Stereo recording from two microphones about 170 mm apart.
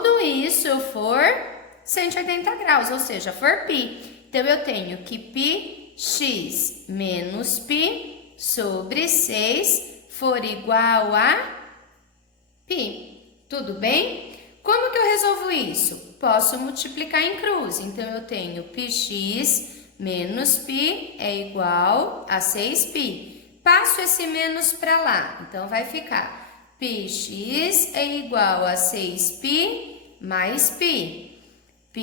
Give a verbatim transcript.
Tudo isso eu for cento e oitenta graus, ou seja, for π. Então, eu tenho que πx menos π sobre seis for igual a π. Tudo bem? Como que eu resolvo isso? Posso multiplicar em cruz. Então, eu tenho πx menos π é igual a seis π. Passo esse menos para lá. Então, vai ficar πx é igual a seis π mais π.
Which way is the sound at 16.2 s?
70° left (ahead or behind).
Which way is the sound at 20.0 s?
75° left (ahead or behind).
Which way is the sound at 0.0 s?
90° left.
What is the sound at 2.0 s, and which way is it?
A woman's voice, 90° left.